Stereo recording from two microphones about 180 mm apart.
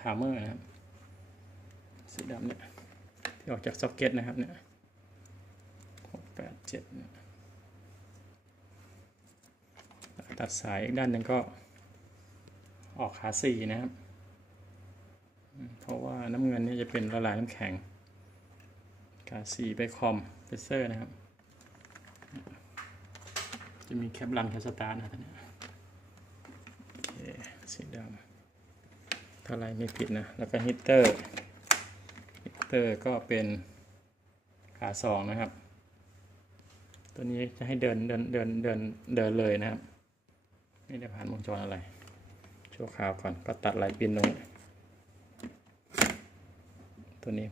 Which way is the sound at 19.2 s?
Centre (ahead or behind).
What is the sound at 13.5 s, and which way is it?
Speech, 10° right (ahead or behind).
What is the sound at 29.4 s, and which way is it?
Speech, centre (ahead or behind).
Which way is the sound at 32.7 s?
75° left (ahead or behind).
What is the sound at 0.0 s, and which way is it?
A man's voice, 50° left (ahead or behind).